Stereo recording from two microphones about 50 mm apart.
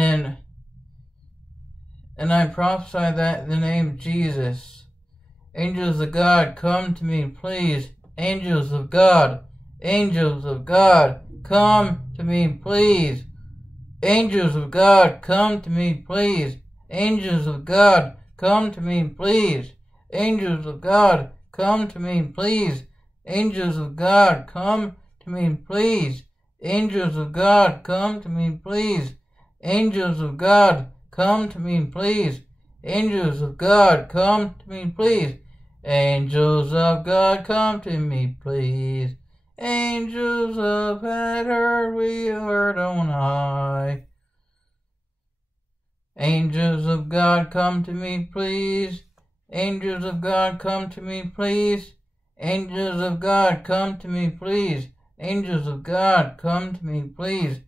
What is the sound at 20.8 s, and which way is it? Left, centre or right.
Mantra, left.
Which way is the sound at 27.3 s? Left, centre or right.
Left.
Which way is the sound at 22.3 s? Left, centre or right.
Centre.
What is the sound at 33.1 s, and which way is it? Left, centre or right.
Mantra, centre.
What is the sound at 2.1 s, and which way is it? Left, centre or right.
Speech, left.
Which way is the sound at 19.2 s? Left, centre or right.
Centre.